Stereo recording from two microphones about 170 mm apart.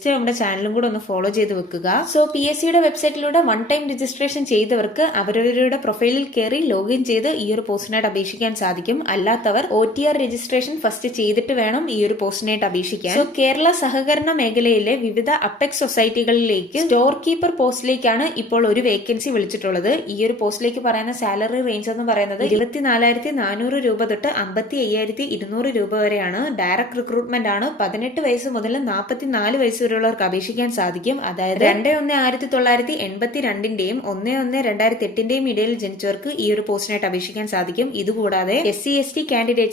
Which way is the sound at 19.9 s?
50° left (ahead or behind).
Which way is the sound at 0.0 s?
50° left (ahead or behind).